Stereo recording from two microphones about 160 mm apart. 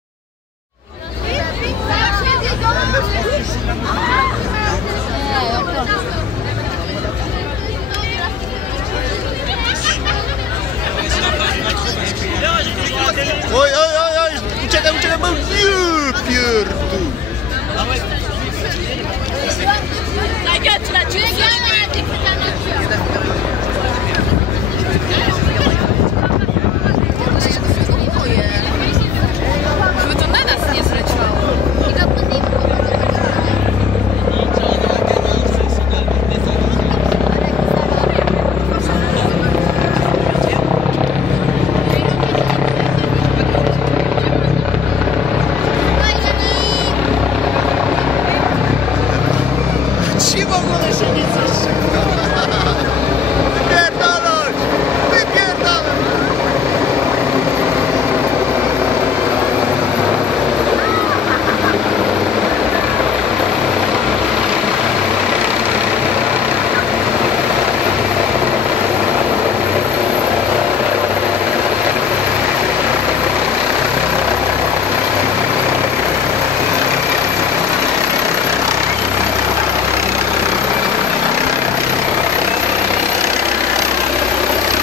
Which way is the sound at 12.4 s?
40° right (ahead or behind).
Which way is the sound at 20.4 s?
60° right (ahead or behind).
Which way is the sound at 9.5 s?
55° right (ahead or behind).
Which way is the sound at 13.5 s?
5° right (ahead or behind).